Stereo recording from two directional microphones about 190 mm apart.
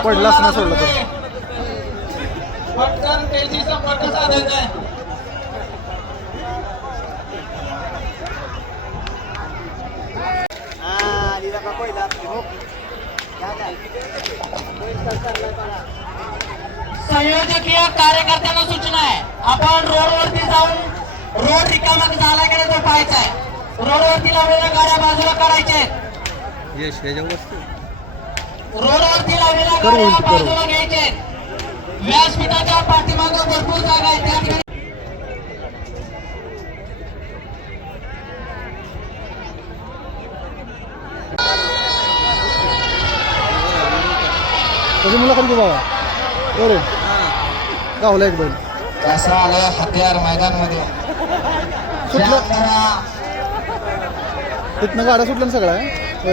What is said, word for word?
पडलाच नाही सोडलं तर पटकन त्याची संपर्क साधायचा आहे. संयोजकीय कार्यकर्त्यांना सूचना आहे, आपण रोडवरती जाऊन रोड रिकामा झाला की नाही तो पाहायचा आहे. रोडवरती लावलेल्या गाड्या बाजूला करायच्या आहेत. रोडवरती लावलेल्या गाड्या बाजूला घ्यायच्या आहेत. व्यासपीठाच्या पाठीमागे भरपूर जागा आहे त्या ठिकाणी कधी मुलाखत घेऊ बाबा बरे गावला एक बैल कसा आला हत्यार मैदानमध्ये सुटलं तिथनं गाड्या सुटल्या सगळ्या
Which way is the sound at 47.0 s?
20° left (ahead or behind).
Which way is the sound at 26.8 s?
65° right (ahead or behind).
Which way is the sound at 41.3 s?
20° left (ahead or behind).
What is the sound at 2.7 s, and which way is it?
Speech, 20° left (ahead or behind).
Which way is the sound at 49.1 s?
20° left (ahead or behind).